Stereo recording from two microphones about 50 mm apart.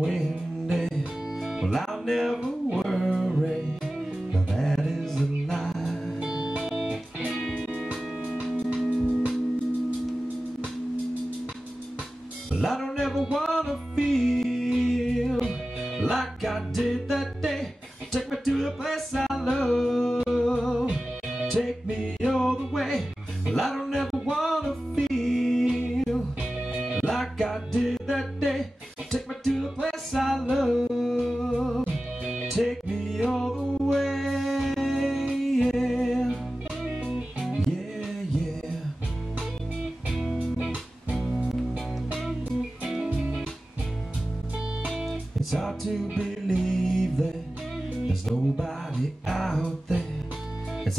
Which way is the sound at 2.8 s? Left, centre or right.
Centre.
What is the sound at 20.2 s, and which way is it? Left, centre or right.
Humming, centre.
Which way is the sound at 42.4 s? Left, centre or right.
Centre.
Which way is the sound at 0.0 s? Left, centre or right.
Centre.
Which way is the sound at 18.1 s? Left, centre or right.
Centre.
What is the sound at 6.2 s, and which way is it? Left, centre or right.
Music, centre.